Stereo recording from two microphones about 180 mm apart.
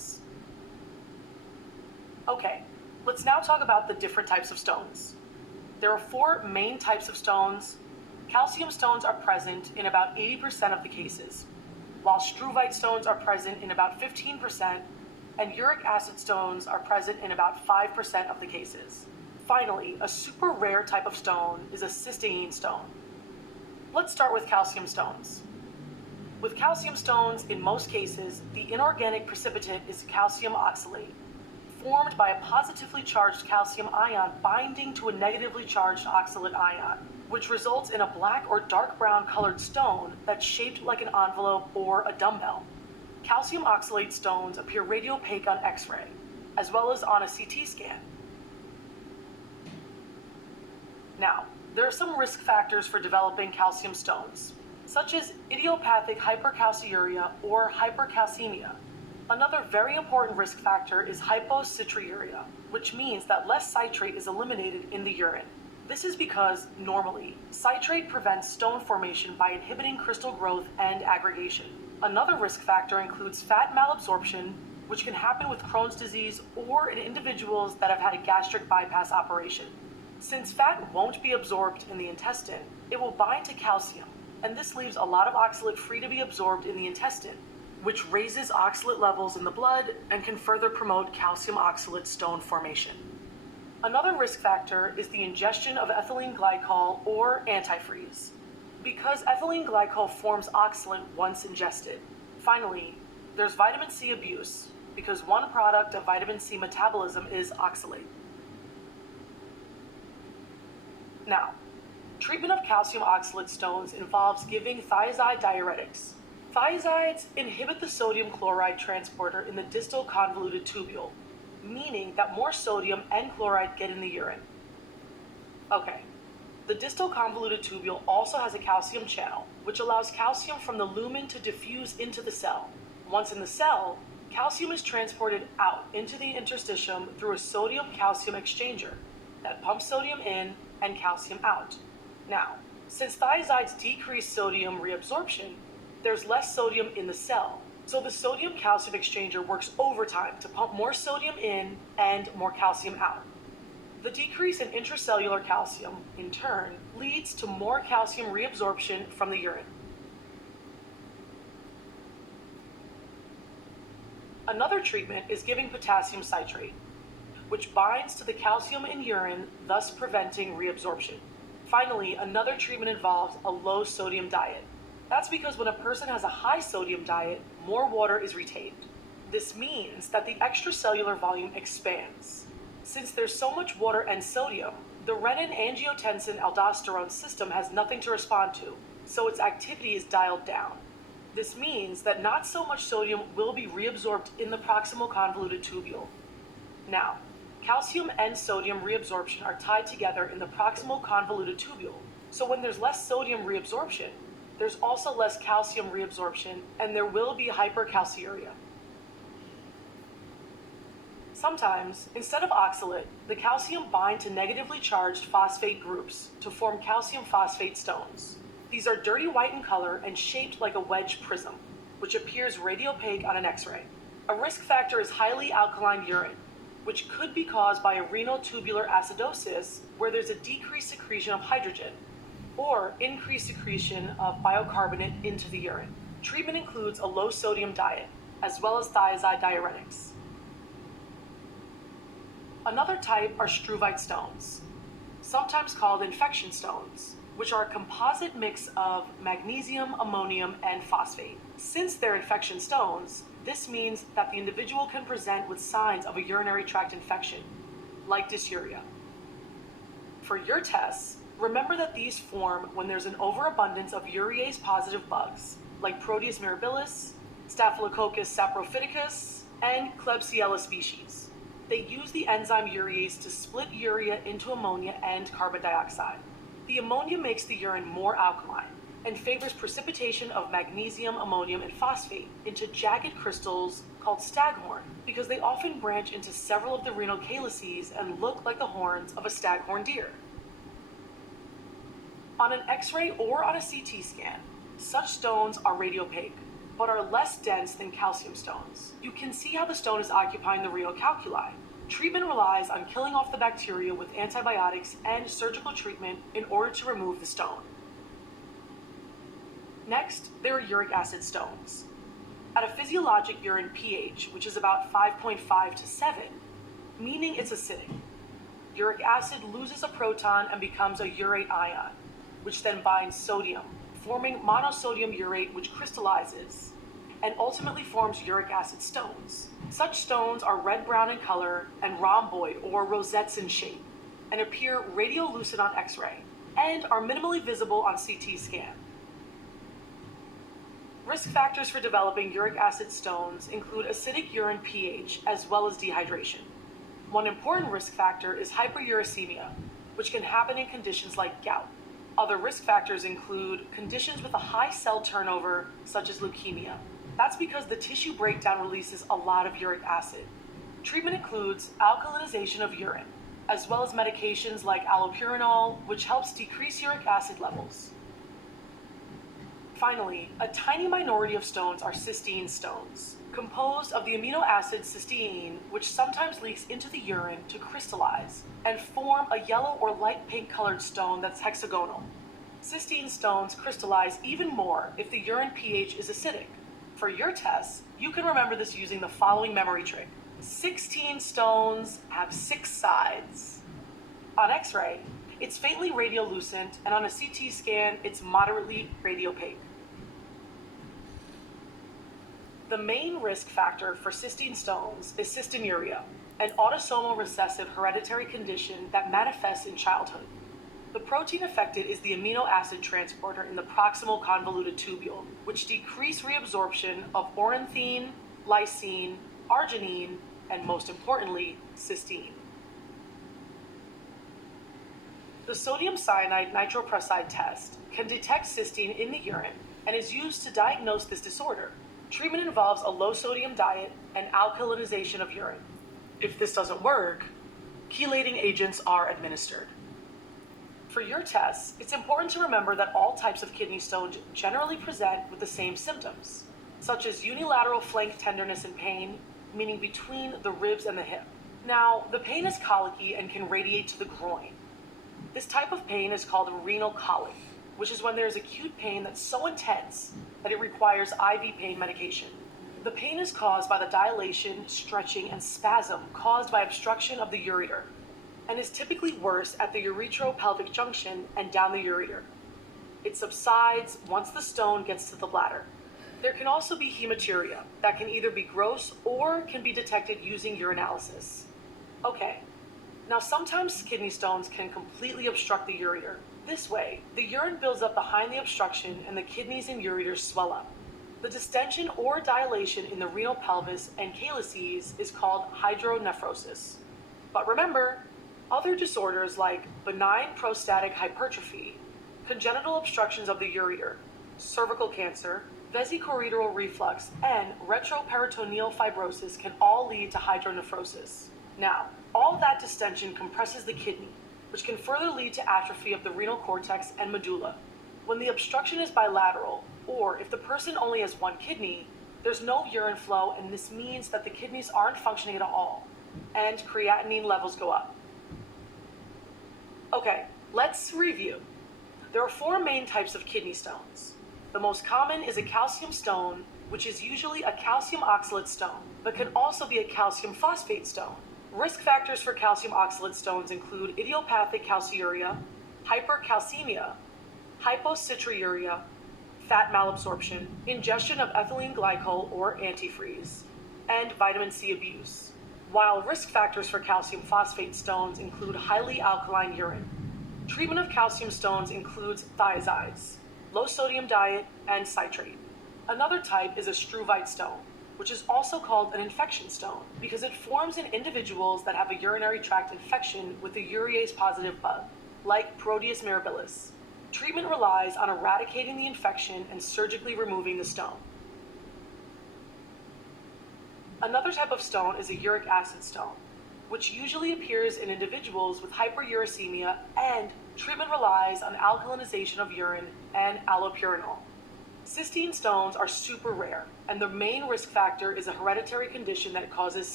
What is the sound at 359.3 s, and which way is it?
A woman's voice, 15° left (ahead or behind).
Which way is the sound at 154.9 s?
15° left (ahead or behind).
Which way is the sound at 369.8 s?
15° left (ahead or behind).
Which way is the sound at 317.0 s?
15° left (ahead or behind).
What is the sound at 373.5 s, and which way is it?
A woman's voice, 10° left (ahead or behind).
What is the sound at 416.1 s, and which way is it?
A woman's voice, 10° left (ahead or behind).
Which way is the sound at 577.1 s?
10° left (ahead or behind).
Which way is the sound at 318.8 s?
15° left (ahead or behind).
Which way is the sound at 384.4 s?
15° left (ahead or behind).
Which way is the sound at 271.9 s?
15° left (ahead or behind).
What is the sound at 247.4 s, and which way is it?
A woman's voice, 15° left (ahead or behind).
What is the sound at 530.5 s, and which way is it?
A woman's voice, 10° left (ahead or behind).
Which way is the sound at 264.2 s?
10° left (ahead or behind).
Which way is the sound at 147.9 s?
15° left (ahead or behind).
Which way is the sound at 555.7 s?
10° left (ahead or behind).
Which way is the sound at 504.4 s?
10° left (ahead or behind).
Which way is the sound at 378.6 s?
15° left (ahead or behind).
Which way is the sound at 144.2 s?
10° left (ahead or behind).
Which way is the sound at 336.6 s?
15° left (ahead or behind).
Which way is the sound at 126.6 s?
10° left (ahead or behind).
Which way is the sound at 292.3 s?
15° left (ahead or behind).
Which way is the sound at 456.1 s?
15° left (ahead or behind).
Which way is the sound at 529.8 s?
15° left (ahead or behind).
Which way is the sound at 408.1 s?
10° left (ahead or behind).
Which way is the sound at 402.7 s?
15° left (ahead or behind).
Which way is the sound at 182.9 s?
10° left (ahead or behind).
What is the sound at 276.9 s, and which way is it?
A woman's voice, 15° left (ahead or behind).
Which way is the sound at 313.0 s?
15° left (ahead or behind).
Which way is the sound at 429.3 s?
25° left (ahead or behind).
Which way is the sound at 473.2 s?
15° left (ahead or behind).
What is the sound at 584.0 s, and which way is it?
A woman's voice, 15° left (ahead or behind).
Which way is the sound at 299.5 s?
15° left (ahead or behind).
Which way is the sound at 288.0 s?
15° left (ahead or behind).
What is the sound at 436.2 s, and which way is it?
Speech, 10° left (ahead or behind).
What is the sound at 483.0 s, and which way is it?
A woman's voice, 15° left (ahead or behind).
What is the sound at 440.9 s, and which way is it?
Speech, 15° left (ahead or behind).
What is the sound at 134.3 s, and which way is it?
A woman's voice, 10° left (ahead or behind).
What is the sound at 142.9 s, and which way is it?
A woman's voice, 15° left (ahead or behind).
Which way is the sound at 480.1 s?
10° left (ahead or behind).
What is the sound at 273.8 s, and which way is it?
A woman's voice, 15° left (ahead or behind).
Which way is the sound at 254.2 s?
15° left (ahead or behind).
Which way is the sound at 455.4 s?
10° left (ahead or behind).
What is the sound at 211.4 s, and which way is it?
A woman's voice, 15° left (ahead or behind).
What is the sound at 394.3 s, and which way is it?
A woman's voice, 15° left (ahead or behind).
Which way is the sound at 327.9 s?
15° left (ahead or behind).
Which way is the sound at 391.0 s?
10° left (ahead or behind).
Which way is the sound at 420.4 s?
10° left (ahead or behind).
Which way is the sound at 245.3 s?
10° left (ahead or behind).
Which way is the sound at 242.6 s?
15° left (ahead or behind).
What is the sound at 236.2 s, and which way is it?
A woman's voice, 15° left (ahead or behind).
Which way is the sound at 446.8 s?
15° left (ahead or behind).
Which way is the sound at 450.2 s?
15° left (ahead or behind).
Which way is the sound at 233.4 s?
10° left (ahead or behind).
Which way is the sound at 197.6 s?
15° left (ahead or behind).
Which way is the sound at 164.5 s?
15° left (ahead or behind).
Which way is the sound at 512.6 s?
10° left (ahead or behind).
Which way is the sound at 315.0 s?
15° left (ahead or behind).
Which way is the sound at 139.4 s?
15° left (ahead or behind).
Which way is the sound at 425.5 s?
10° left (ahead or behind).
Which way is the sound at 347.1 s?
15° left (ahead or behind).